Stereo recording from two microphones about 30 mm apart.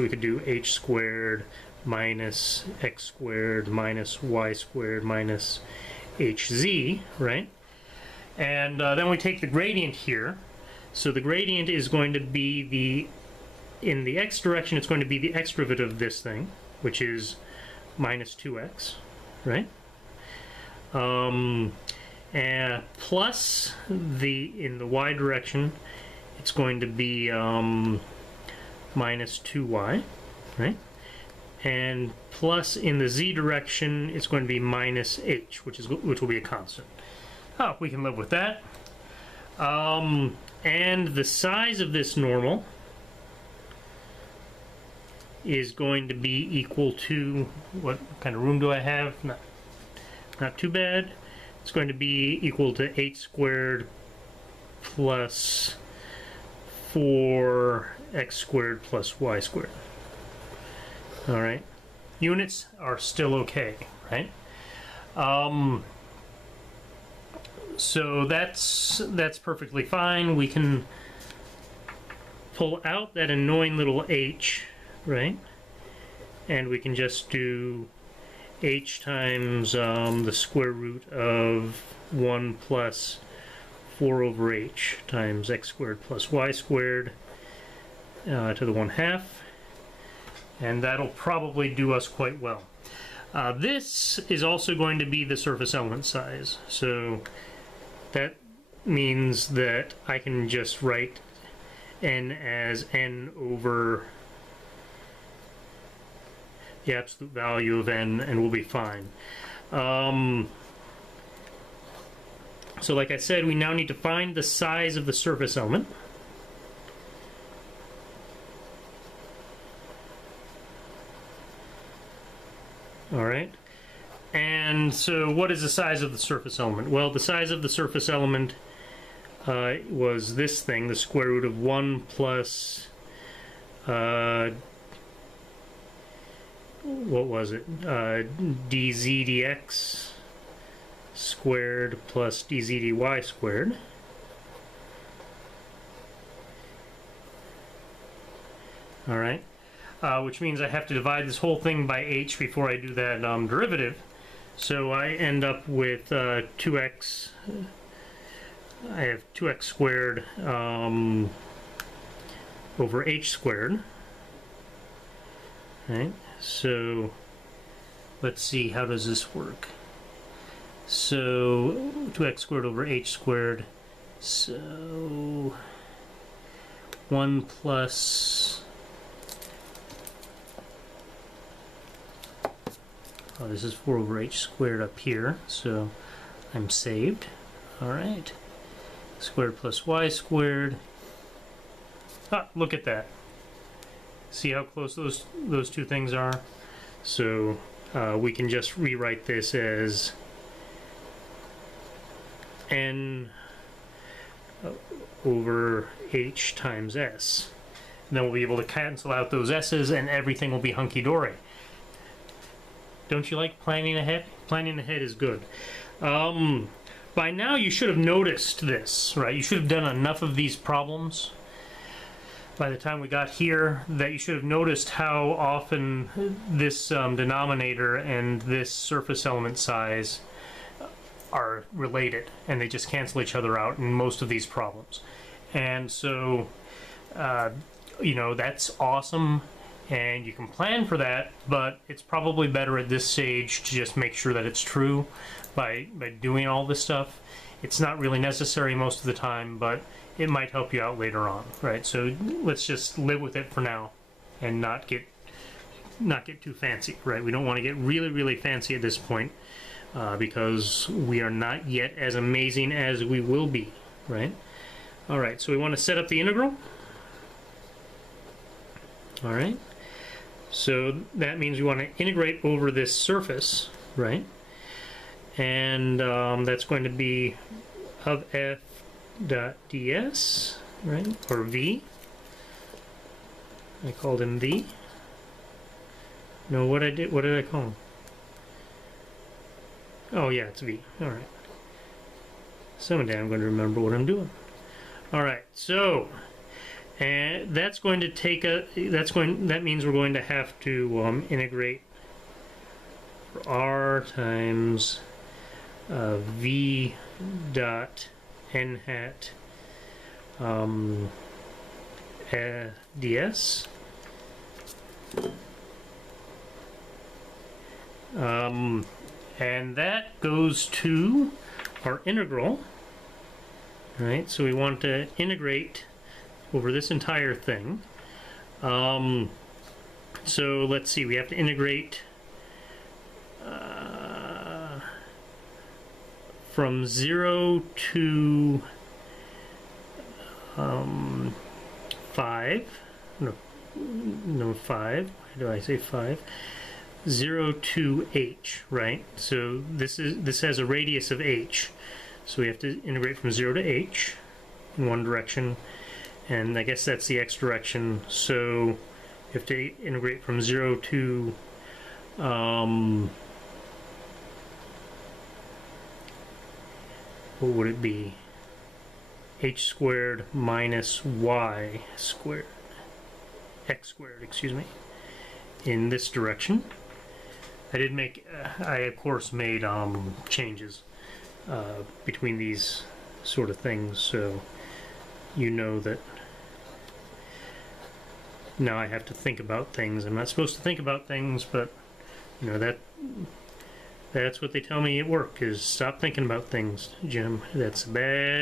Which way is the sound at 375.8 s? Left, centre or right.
Left.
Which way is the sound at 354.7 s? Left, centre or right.
Centre.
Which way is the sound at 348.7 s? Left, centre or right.
Centre.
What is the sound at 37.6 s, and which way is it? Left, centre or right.
Speech, centre.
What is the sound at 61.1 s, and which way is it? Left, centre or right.
Speech, centre.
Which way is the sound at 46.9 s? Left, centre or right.
Centre.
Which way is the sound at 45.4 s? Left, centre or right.
Left.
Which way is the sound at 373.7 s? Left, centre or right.
Centre.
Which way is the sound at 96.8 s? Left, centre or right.
Centre.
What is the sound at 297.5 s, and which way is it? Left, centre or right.
Speech, left.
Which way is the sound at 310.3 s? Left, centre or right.
Centre.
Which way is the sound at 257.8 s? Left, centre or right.
Left.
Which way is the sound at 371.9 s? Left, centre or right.
Left.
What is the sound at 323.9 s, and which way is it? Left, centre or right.
Speech, centre.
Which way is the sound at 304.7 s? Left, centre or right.
Left.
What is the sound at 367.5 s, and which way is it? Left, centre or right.
Speech, centre.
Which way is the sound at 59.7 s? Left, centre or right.
Centre.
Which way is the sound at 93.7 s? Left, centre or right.
Centre.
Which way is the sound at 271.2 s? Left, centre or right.
Centre.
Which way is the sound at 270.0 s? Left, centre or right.
Left.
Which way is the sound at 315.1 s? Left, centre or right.
Centre.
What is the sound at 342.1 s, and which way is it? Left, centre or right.
Speech, centre.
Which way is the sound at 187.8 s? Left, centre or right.
Centre.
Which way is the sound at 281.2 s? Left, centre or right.
Centre.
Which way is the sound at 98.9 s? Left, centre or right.
Centre.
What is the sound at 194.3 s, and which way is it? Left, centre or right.
Speech, centre.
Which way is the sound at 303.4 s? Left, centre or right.
Centre.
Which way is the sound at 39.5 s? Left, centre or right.
Left.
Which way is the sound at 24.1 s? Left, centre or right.
Left.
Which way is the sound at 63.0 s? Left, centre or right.
Centre.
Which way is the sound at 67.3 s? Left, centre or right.
Centre.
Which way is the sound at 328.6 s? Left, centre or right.
Centre.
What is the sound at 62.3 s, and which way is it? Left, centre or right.
Speech, left.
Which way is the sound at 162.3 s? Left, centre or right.
Centre.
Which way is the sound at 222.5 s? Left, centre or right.
Centre.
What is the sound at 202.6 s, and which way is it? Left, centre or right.
Speech, centre.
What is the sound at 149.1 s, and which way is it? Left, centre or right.
Speech, left.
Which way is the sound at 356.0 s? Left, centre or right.
Centre.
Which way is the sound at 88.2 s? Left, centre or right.
Centre.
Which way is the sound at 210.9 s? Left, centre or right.
Centre.